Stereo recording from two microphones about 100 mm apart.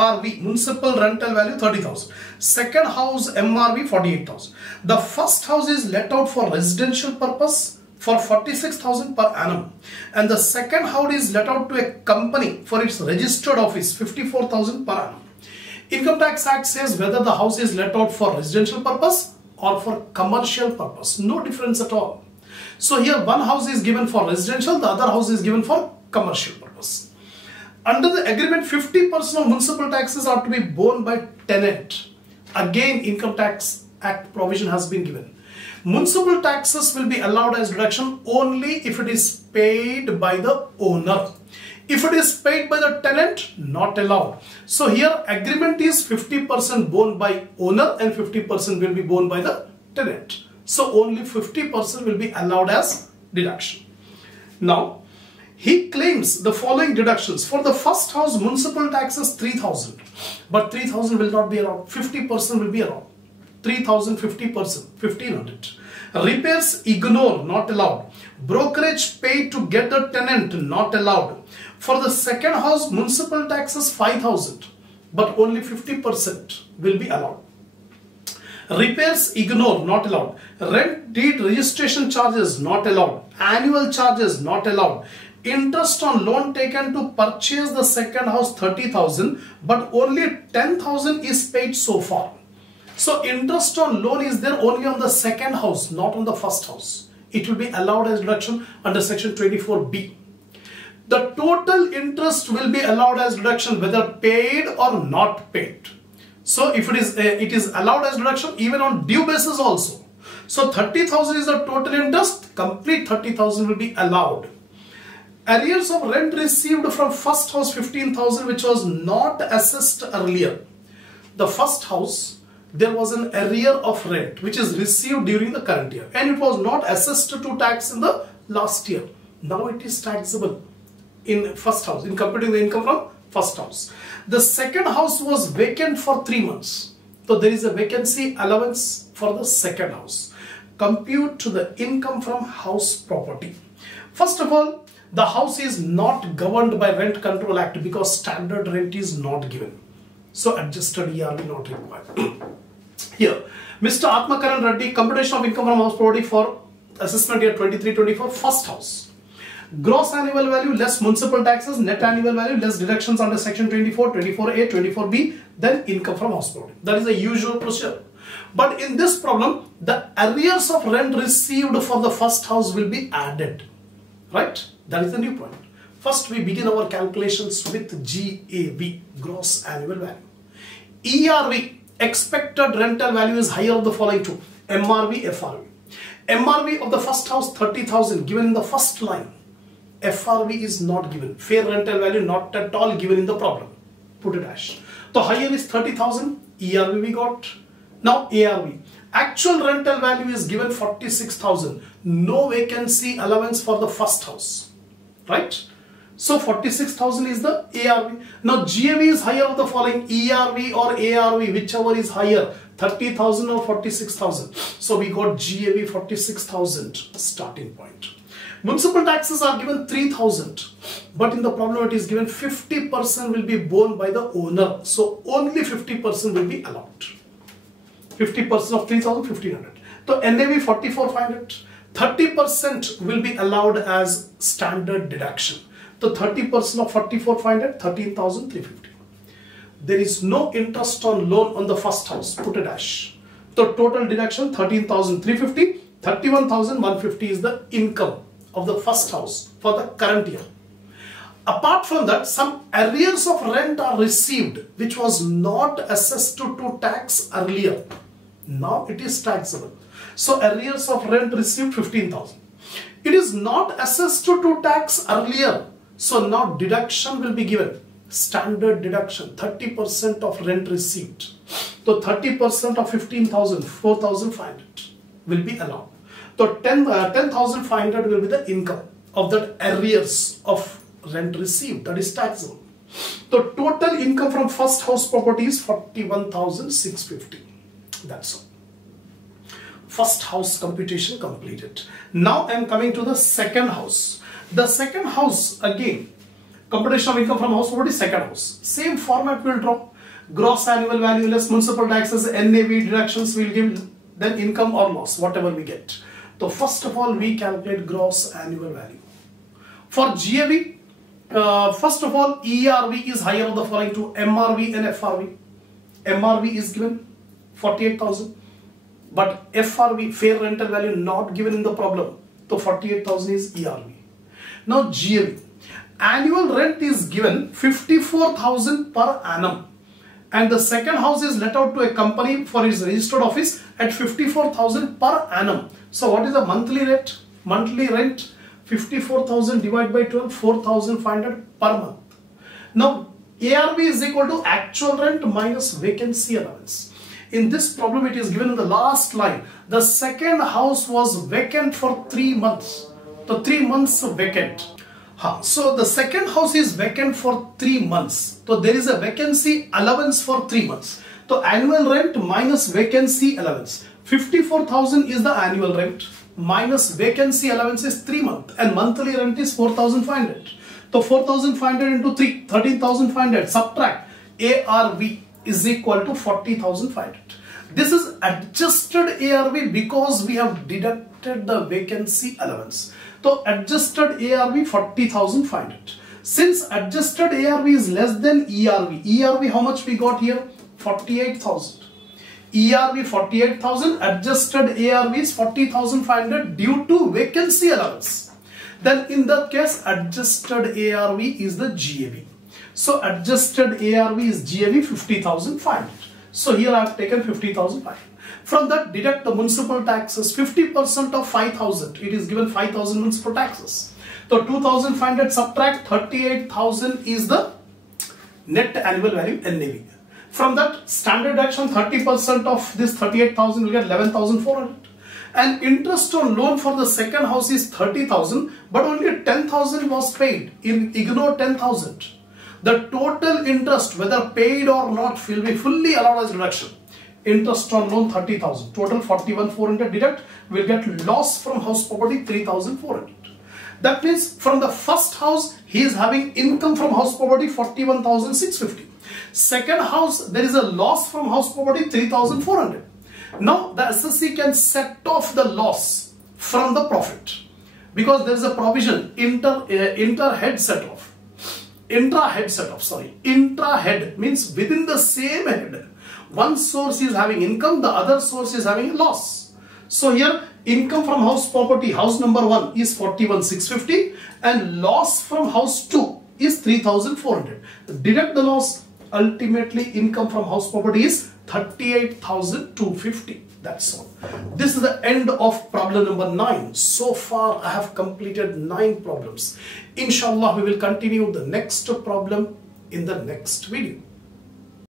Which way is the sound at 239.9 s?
5° left (ahead or behind).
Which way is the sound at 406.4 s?
10° right (ahead or behind).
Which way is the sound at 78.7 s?
Centre (ahead or behind).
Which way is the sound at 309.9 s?
15° right (ahead or behind).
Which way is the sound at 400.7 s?
15° right (ahead or behind).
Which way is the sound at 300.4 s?
15° right (ahead or behind).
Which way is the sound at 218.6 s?
5° left (ahead or behind).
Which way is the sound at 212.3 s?
5° left (ahead or behind).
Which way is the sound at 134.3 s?
Centre (ahead or behind).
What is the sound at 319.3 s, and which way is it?
Speech, 15° right (ahead or behind).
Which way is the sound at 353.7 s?
10° right (ahead or behind).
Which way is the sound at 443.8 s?
15° right (ahead or behind).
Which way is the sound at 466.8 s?
15° right (ahead or behind).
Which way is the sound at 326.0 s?
15° right (ahead or behind).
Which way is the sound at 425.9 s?
15° right (ahead or behind).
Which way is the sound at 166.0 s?
Centre (ahead or behind).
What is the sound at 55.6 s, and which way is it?
Speech, centre (ahead or behind).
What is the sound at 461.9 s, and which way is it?
Speech, 20° right (ahead or behind).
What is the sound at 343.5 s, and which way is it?
Speech, 10° right (ahead or behind).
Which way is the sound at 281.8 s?
Centre (ahead or behind).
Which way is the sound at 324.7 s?
15° right (ahead or behind).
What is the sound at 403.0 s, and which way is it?
Speech, 5° right (ahead or behind).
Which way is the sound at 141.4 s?
Centre (ahead or behind).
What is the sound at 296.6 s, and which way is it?
A man's voice, 15° right (ahead or behind).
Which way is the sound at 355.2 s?
5° right (ahead or behind).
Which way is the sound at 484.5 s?
5° right (ahead or behind).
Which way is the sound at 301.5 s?
5° right (ahead or behind).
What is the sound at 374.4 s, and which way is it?
Speech, 15° right (ahead or behind).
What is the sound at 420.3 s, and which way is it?
Speech, 15° right (ahead or behind).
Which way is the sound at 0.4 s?
5° right (ahead or behind).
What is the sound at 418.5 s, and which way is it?
Speech, 20° right (ahead or behind).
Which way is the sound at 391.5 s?
10° right (ahead or behind).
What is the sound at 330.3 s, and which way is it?
Speech, 10° right (ahead or behind).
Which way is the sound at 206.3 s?
Centre (ahead or behind).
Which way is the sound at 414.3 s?
10° right (ahead or behind).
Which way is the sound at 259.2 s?
Centre (ahead or behind).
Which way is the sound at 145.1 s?
5° right (ahead or behind).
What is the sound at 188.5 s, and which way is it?
Speech, centre (ahead or behind).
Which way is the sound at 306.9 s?
15° right (ahead or behind).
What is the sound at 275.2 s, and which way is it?
Speech, 5° left (ahead or behind).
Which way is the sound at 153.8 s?
5° left (ahead or behind).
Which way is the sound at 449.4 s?
10° right (ahead or behind).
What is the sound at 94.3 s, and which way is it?
Speech, centre (ahead or behind).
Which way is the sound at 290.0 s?
5° left (ahead or behind).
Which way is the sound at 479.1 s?
5° right (ahead or behind).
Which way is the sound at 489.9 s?
Centre (ahead or behind).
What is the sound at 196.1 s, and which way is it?
Speech, 5° left (ahead or behind).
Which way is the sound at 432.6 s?
10° right (ahead or behind).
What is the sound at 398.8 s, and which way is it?
Speech, 15° right (ahead or behind).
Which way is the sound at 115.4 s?
Centre (ahead or behind).